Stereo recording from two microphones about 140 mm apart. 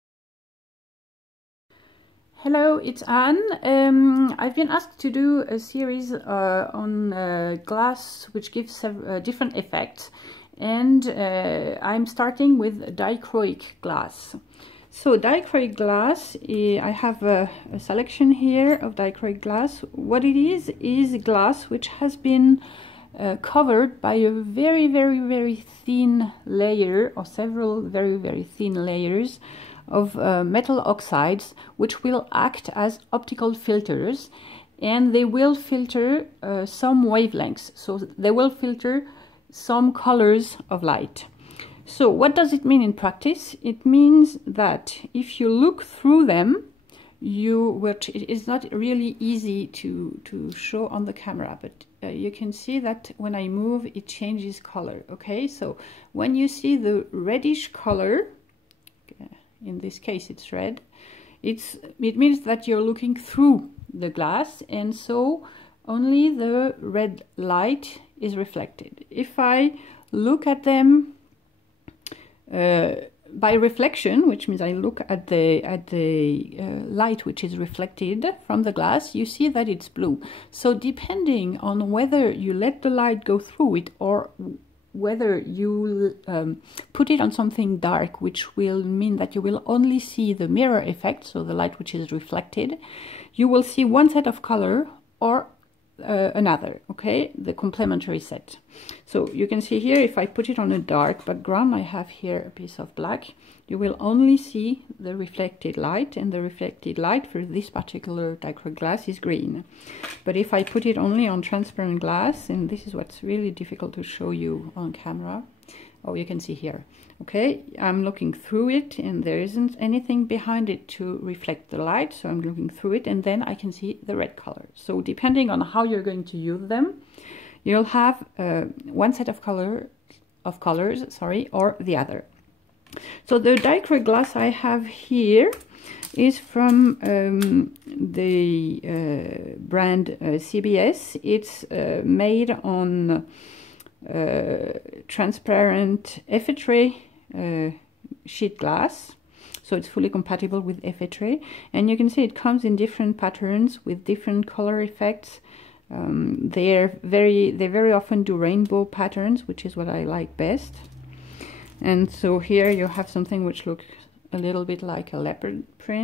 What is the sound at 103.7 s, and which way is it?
Speech, 50° left (ahead or behind).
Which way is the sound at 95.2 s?
40° left (ahead or behind).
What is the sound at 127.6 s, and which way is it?
Speech, 55° left (ahead or behind).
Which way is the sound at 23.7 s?
35° left (ahead or behind).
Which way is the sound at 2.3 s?
30° left (ahead or behind).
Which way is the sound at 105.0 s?
40° left (ahead or behind).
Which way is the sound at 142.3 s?
50° left (ahead or behind).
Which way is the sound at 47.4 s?
40° left (ahead or behind).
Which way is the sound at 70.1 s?
40° left (ahead or behind).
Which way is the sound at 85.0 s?
25° left (ahead or behind).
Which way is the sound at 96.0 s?
40° left (ahead or behind).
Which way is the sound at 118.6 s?
55° left (ahead or behind).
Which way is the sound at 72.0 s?
50° left (ahead or behind).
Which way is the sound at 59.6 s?
45° left (ahead or behind).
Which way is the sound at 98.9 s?
50° left (ahead or behind).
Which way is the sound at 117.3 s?
60° left (ahead or behind).